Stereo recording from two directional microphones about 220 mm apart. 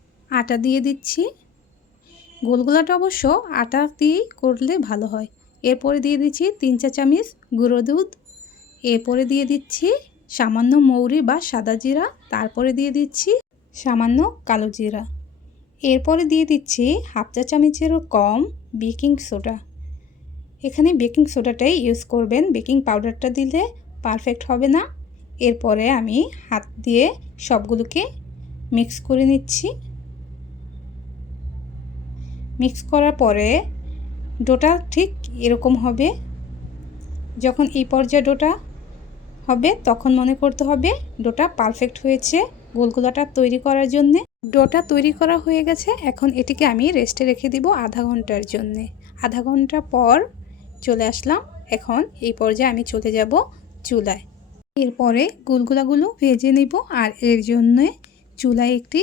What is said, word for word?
আটা দিয়ে দিচ্ছি। গোলগোলাটা অবশ্য আটা দিয়েই করলে ভালো হয়। এরপরে দিয়ে দিচ্ছি তিন চা চামচ গুঁড়ো দুধ। এরপরে দিয়ে দিচ্ছি সামান্য মৌরি বা সাদা জিরা। তারপরে দিয়ে দিচ্ছি সামান্য কালো জিরা। এরপরে দিয়ে দিচ্ছি হাফ চা চামচেরও কম বেকিং সোডা। এখানে বেকিং সোডাটাই ইউজ করবেন, বেকিং পাউডারটা দিলে পারফেক্ট হবে না। এরপরে আমি হাত দিয়ে সবগুলোকে মিক্স করে নিচ্ছি। মিক্স করার পরে ডোটা ঠিক এরকম হবে। যখন এই পর্যায়ে ডোটা হবে তখন মনে করতে হবে ডোটা পারফেক্ট হয়েছে গোলগোলাটা তৈরি করার জন্য। ডোটা তৈরি করা হয়ে গেছে। এখন এটিকে আমি রেস্টে রেখে দিব আধা ঘন্টার জন্য। আধা ঘন্টা পর চলে আসলাম। এখন এই পর্যায়ে আমি চলে যাব চুলায়। এরপরে গোলগোলাগুলো ভেজে নিব। আর এর জন্য চুলায় একটি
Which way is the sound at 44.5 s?
45° left (ahead or behind).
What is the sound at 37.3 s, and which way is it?
Speech, 30° left (ahead or behind).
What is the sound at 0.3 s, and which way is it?
A woman's voice, 40° left (ahead or behind).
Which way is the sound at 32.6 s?
30° left (ahead or behind).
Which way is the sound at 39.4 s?
35° left (ahead or behind).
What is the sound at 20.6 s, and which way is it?
Speech, 35° left (ahead or behind).